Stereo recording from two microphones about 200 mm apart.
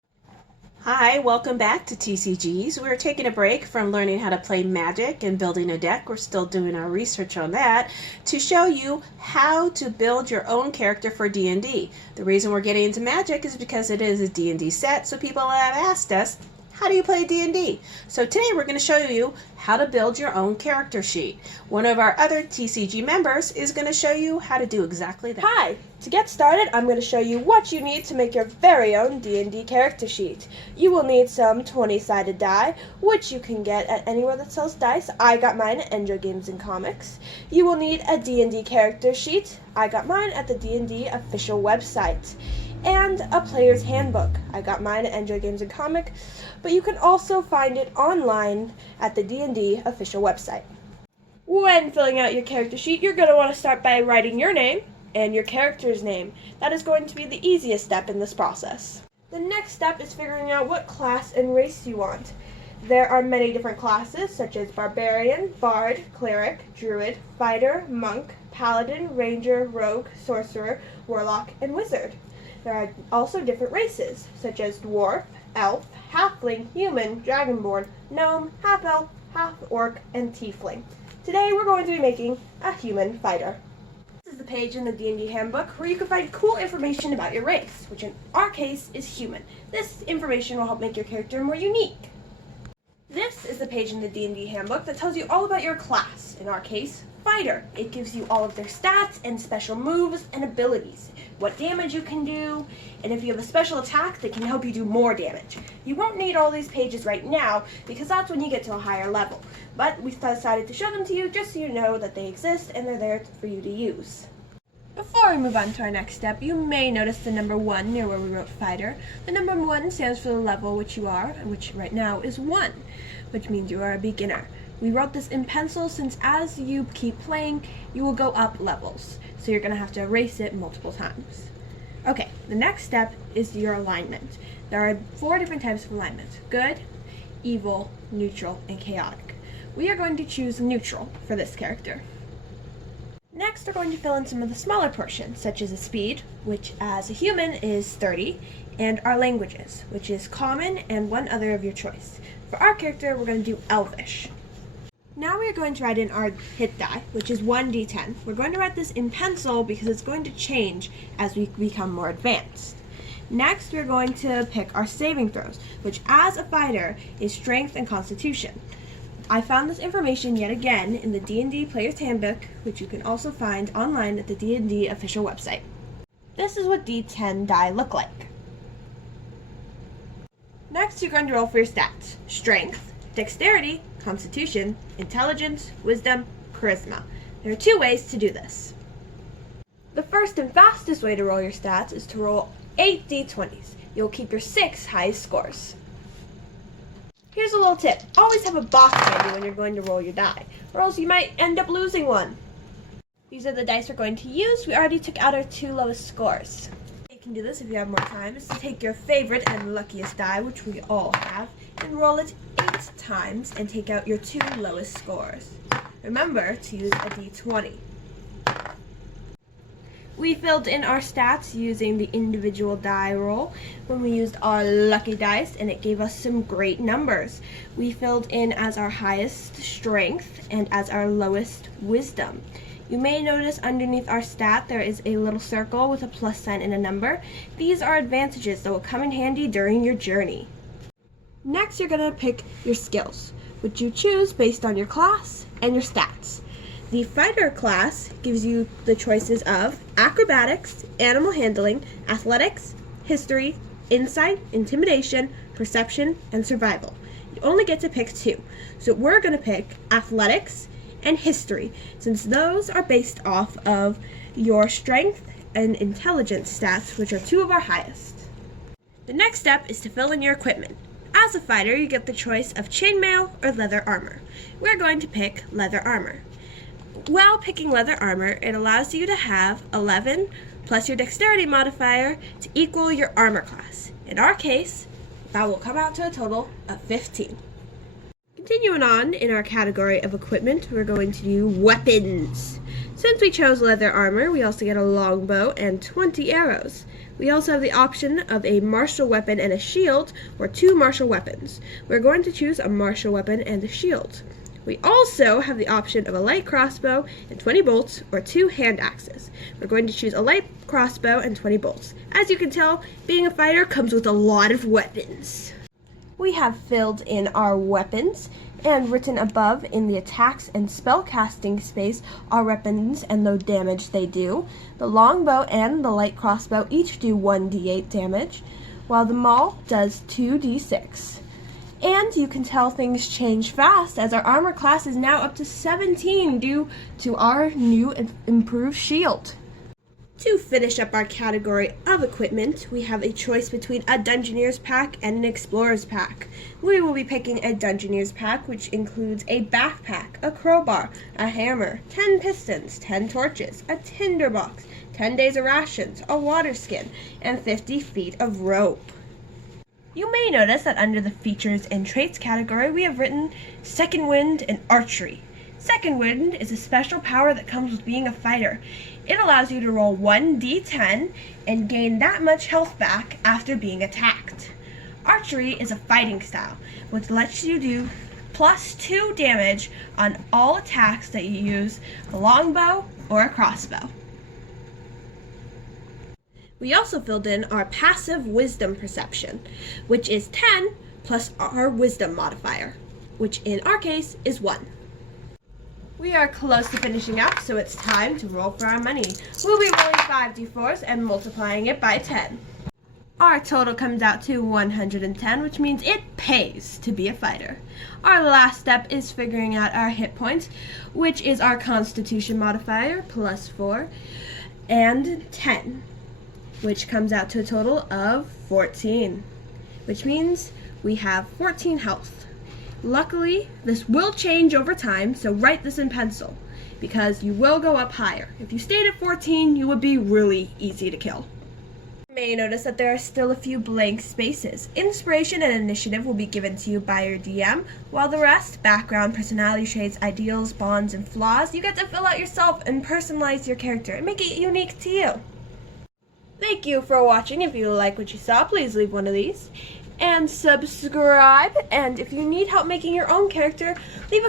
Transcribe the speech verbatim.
Hi, welcome back to T C Gs. We're taking a break from learning how to play Magic and building a deck. We're still doing our research on that to show you how to build your own character for D and D. The reason we're getting into Magic is because it is a D and D set, so people have asked us, how do you play D and D? So today we're going to show you how to build your own character sheet. One of our other T C G members is going to show you how to do exactly that. Hi! To get started, I'm going to show you what you need to make your very own D and D character sheet. You will need some twenty-sided die, which you can get at anywhere that sells dice. I got mine at Enjoy Games and Comics. You will need a D and D character sheet. I got mine at the D and D official website. And a player's handbook. I got mine at Enjoy Games and Comics, but you can also find it online at the D and D official website. When filling out your character sheet, you're going to want to start by writing your name and your character's name. That is going to be the easiest step in this process. The next step is figuring out what class and race you want. There are many different classes, such as Barbarian, Bard, Cleric, Druid, Fighter, Monk, Paladin, Ranger, Rogue, Sorcerer, Warlock, and Wizard. There are also different races, such as Dwarf, Elf, Halfling, Human, Dragonborn, Gnome, Half-Elf, Half-Orc, and Tiefling. Today we're going to be making a Human Fighter. This is the page in the D and D handbook where you can find cool information about your race, which in our case is Human. This information will help make your character more unique. This is the page in the D and D handbook that tells you all about your class, in our case, Fighter. It gives you all of their stats and special moves and abilities, what damage you can do, and if you have a special attack that can help you do more damage. You won't need all these pages right now because that's when you get to a higher level, but we've decided to show them to you just so you know that they exist and they're there for you to use. Before we move on to our next step, you may notice the number one near where we wrote Fighter. The number one stands for the level which you are, which right now is one, which means you are a beginner. We wrote this in pencil since as you keep playing, you will go up levels. So you're going to have to erase it multiple times. Okay, the next step is your alignment. There are four different types of alignment: good, evil, neutral, and chaotic. We are going to choose neutral for this character. Next, we're going to fill in some of the smaller portions, such as a speed, which as a human is thirty, and our languages, which is common and one other of your choice. For our character, we're going to do Elvish. Now we are going to write in our hit die, which is one d ten. We're going to write this in pencil because it's going to change as we become more advanced. Next, we're going to pick our saving throws, which as a fighter is strength and constitution. I found this information yet again in the D and D Player's Handbook, which you can also find online at the D and D official website. This is what d ten die look like. Next, you're going to roll for your stats: strength, dexterity, constitution, intelligence, wisdom, charisma. There are two ways to do this. The first and fastest way to roll your stats is to roll eight d twenties. You'll keep your six highest scores. Here's a little tip. Always have a box handy when you're going to roll your die, or else you might end up losing one. These are the dice we're going to use. We already took out our two lowest scores. You can do this if you have more time, is to take your favorite and luckiest die, which we all have, and roll it eight times and take out your two lowest scores. Remember to use a d twenty. We filled in our stats using the individual die roll when we used our lucky dice, and it gave us some great numbers. We filled in as our highest strength and as our lowest wisdom. You may notice underneath our stat there is a little circle with a plus sign and a number. These are advantages that will come in handy during your journey. Next, you're going to pick your skills, which you choose based on your class and your stats. The fighter class gives you the choices of acrobatics, animal handling, athletics, history, insight, intimidation, perception, and survival. You only get to pick two. So we're going to pick athletics and history, since those are based off of your strength and intelligence stats, which are two of our highest. The next step is to fill in your equipment. As a fighter, you get the choice of chainmail or leather armor. We're going to pick leather armor. While picking leather armor, it allows you to have eleven plus your dexterity modifier to equal your armor class. In our case, that will come out to a total of fifteen. Continuing on in our category of equipment, we're going to do weapons. Since we chose leather armor, we also get a longbow and twenty arrows. We also have the option of a martial weapon and a shield, or two martial weapons. We're going to choose a martial weapon and a shield. We also have the option of a light crossbow and twenty bolts, or two hand axes. We're going to choose a light crossbow and twenty bolts. As you can tell, being a fighter comes with a lot of weapons. We have filled in our weapons and written above in the attacks and spellcasting space our weapons and the damage they do. The longbow and the light crossbow each do one d eight damage, while the maul does two d six. And you can tell things change fast, as our armor class is now up to seventeen due to our new improved shield. To finish up our category of equipment, we have a choice between a Dungeoneer's pack and an Explorer's pack. We will be picking a Dungeoneer's pack, which includes a backpack, a crowbar, a hammer, ten pistons, ten torches, a tinderbox, ten days of rations, a water skin, and fifty feet of rope. You may notice that under the features and traits category, we have written Second Wind and Archery. Second Wind is a special power that comes with being a fighter. It allows you to roll one d ten and gain that much health back after being attacked. Archery is a fighting style, which lets you do plus two damage on all attacks that you use a longbow or a crossbow. We also filled in our passive wisdom perception, which is ten plus our wisdom modifier, which in our case is one. We are close to finishing up, so it's time to roll for our money. We'll be rolling five d fours and multiplying it by ten. Our total comes out to one hundred ten, which means it pays to be a fighter. Our last step is figuring out our hit points, which is our constitution modifier, plus four, and ten, which comes out to a total of fourteen, which means we have fourteen health. Luckily, this will change over time, so write this in pencil, because you will go up higher. If you stayed at fourteen, you would be really easy to kill. You may notice that there are still a few blank spaces. Inspiration and initiative will be given to you by your D M, while the rest, background, personality traits, ideals, bonds, and flaws, you get to fill out yourself and personalize your character and make it unique to you. Thank you for watching. If you like what you saw, please leave one of these and subscribe, and if you need help making your own character, leave a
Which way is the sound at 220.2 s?
50° left (ahead or behind).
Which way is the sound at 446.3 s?
35° right (ahead or behind).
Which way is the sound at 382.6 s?
30° right (ahead or behind).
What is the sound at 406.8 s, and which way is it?
A woman's voice, 55° left (ahead or behind).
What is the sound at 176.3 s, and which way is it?
A woman's voice, 30° left (ahead or behind).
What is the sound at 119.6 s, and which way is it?
A woman's voice, 40° right (ahead or behind).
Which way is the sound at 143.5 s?
35° right (ahead or behind).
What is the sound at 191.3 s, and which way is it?
A woman's voice, 45° left (ahead or behind).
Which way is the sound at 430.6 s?
50° left (ahead or behind).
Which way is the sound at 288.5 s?
50° left (ahead or behind).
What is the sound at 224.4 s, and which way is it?
A woman's voice, 40° left (ahead or behind).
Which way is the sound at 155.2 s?
30° right (ahead or behind).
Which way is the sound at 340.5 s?
55° right (ahead or behind).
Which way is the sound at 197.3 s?
40° left (ahead or behind).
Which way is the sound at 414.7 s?
40° left (ahead or behind).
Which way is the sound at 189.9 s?
45° left (ahead or behind).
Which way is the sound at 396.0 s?
60° left (ahead or behind).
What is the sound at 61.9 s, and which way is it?
A woman's voice, 15° right (ahead or behind).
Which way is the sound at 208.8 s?
40° right (ahead or behind).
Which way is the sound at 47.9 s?
20° right (ahead or behind).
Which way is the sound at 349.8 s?
50° right (ahead or behind).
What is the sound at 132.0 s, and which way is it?
A woman's voice, 50° right (ahead or behind).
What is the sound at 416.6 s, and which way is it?
A woman's voice, 50° left (ahead or behind).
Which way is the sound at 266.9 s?
40° right (ahead or behind).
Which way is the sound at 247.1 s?
50° right (ahead or behind).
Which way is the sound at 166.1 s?
40° right (ahead or behind).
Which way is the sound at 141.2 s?
50° right (ahead or behind).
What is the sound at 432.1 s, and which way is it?
A woman's voice, 50° right (ahead or behind).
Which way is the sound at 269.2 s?
55° right (ahead or behind).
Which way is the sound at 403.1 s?
55° left (ahead or behind).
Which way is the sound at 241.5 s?
30° right (ahead or behind).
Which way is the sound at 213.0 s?
50° right (ahead or behind).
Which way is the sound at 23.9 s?
20° right (ahead or behind).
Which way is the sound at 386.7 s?
55° right (ahead or behind).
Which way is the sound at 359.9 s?
30° right (ahead or behind).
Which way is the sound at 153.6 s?
40° right (ahead or behind).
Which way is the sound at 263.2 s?
50° right (ahead or behind).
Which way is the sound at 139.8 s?
40° right (ahead or behind).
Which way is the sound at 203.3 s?
35° left (ahead or behind).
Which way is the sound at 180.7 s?
30° right (ahead or behind).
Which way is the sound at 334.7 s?
30° right (ahead or behind).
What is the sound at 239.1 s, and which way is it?
Speech, 45° left (ahead or behind).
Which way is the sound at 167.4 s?
40° right (ahead or behind).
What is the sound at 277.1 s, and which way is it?
A woman's voice, 60° right (ahead or behind).